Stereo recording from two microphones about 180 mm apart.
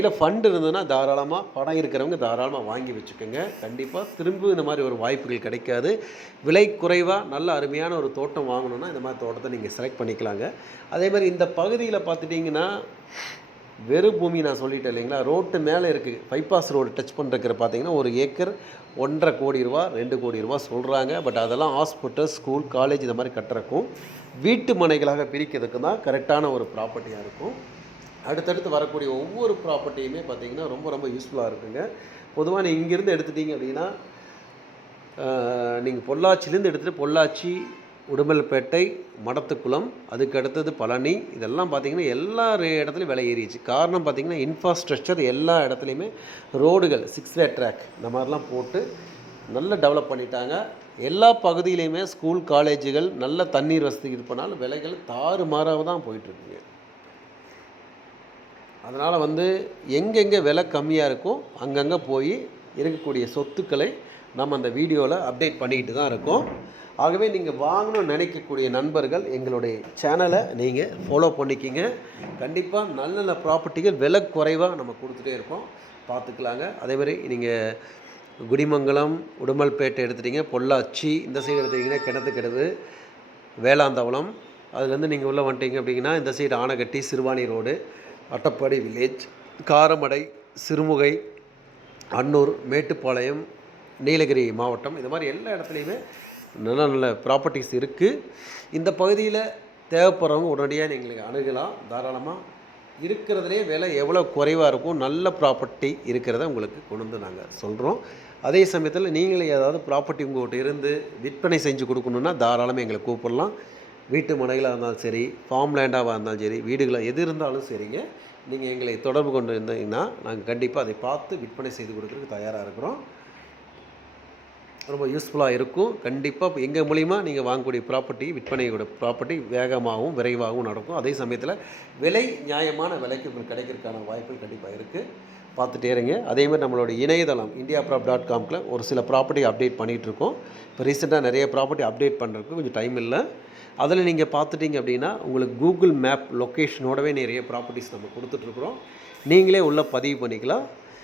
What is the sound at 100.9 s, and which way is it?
Speech, 25° right (ahead or behind).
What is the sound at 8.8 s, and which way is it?
A man's voice, 20° right (ahead or behind).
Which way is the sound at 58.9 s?
15° right (ahead or behind).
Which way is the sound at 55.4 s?
5° right (ahead or behind).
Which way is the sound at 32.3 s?
5° right (ahead or behind).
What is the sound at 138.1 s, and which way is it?
A man's voice, centre (ahead or behind).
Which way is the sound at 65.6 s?
Centre (ahead or behind).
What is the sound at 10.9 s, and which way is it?
A man's voice, 5° right (ahead or behind).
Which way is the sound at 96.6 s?
Centre (ahead or behind).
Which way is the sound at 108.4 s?
Centre (ahead or behind).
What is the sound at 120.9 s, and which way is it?
Speech, 15° right (ahead or behind).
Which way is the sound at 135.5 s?
15° right (ahead or behind).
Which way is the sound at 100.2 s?
10° left (ahead or behind).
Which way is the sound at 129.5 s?
10° right (ahead or behind).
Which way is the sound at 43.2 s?
10° right (ahead or behind).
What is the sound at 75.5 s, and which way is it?
A man's voice, 25° right (ahead or behind).